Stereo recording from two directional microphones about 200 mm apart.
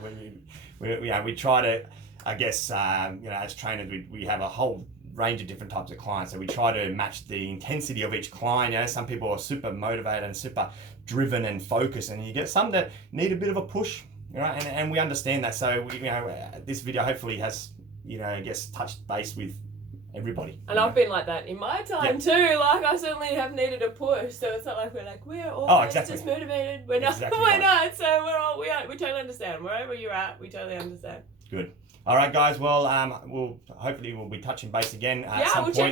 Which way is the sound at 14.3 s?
20° right (ahead or behind).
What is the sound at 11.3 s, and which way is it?
Speech, 20° right (ahead or behind).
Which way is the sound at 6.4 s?
20° right (ahead or behind).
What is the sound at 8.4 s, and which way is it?
Speech, 20° right (ahead or behind).